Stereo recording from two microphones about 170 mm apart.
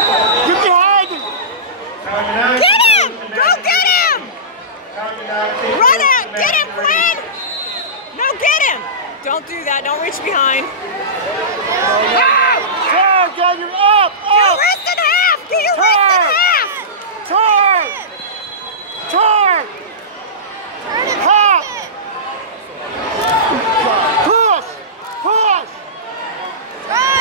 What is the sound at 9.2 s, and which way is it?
A woman's voice, 55° left (ahead or behind).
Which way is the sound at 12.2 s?
85° left.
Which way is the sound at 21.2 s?
45° right (ahead or behind).